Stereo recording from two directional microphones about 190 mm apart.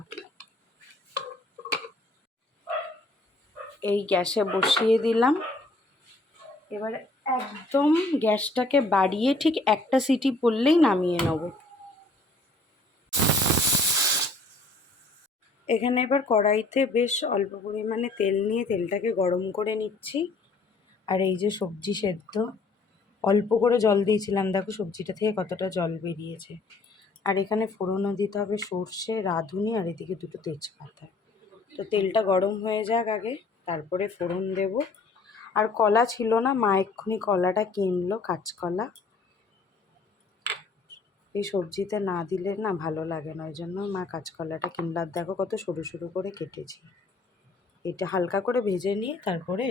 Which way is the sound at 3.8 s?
10° left (ahead or behind).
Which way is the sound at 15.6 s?
30° left (ahead or behind).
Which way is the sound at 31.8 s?
25° left (ahead or behind).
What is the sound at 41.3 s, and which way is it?
Speech, 15° left (ahead or behind).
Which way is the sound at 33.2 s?
30° left (ahead or behind).